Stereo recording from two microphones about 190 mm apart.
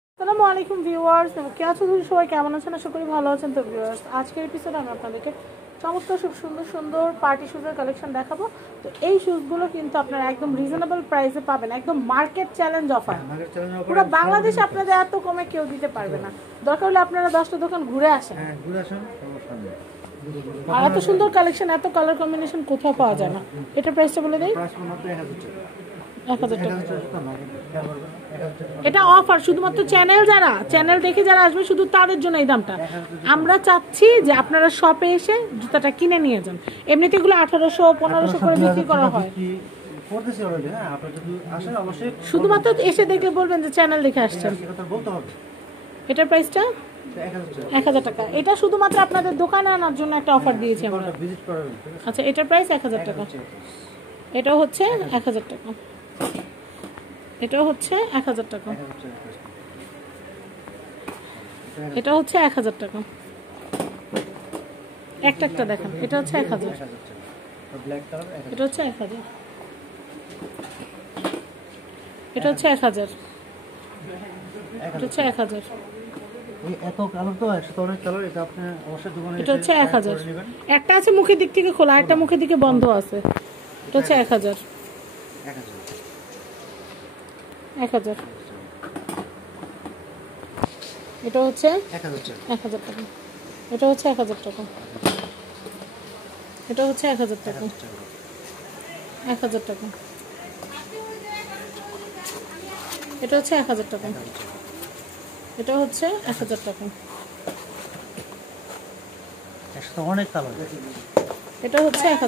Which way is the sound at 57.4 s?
40° right (ahead or behind).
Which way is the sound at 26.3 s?
30° right (ahead or behind).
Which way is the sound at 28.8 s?
25° right (ahead or behind).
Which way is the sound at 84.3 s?
25° right (ahead or behind).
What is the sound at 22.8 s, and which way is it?
A woman's voice, 30° right (ahead or behind).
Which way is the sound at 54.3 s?
30° right (ahead or behind).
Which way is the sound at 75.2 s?
30° right (ahead or behind).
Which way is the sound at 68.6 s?
35° right (ahead or behind).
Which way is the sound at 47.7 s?
30° right (ahead or behind).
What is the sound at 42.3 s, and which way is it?
A woman's voice, 25° right (ahead or behind).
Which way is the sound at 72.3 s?
30° right (ahead or behind).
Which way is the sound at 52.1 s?
30° right (ahead or behind).